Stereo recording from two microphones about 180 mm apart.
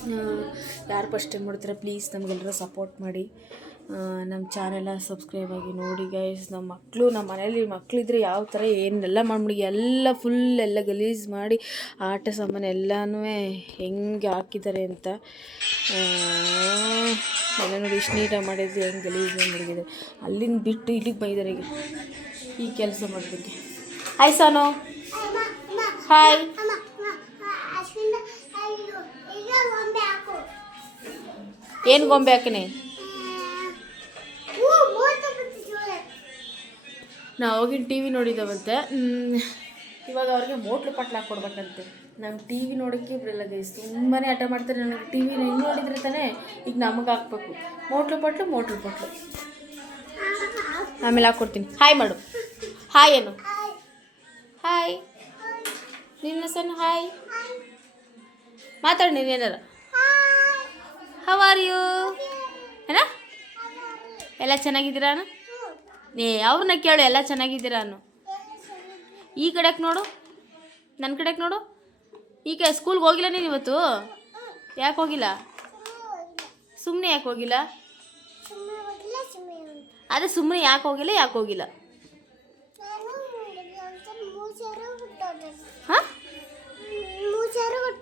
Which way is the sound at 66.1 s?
5° right (ahead or behind).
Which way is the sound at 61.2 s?
Centre (ahead or behind).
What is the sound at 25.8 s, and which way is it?
Child singing, 10° left (ahead or behind).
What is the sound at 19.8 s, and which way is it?
Speech, 15° right (ahead or behind).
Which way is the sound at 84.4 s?
15° right (ahead or behind).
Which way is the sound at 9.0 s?
5° right (ahead or behind).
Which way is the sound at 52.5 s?
Centre (ahead or behind).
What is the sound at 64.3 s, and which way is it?
A woman's voice, 10° right (ahead or behind).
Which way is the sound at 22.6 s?
5° left (ahead or behind).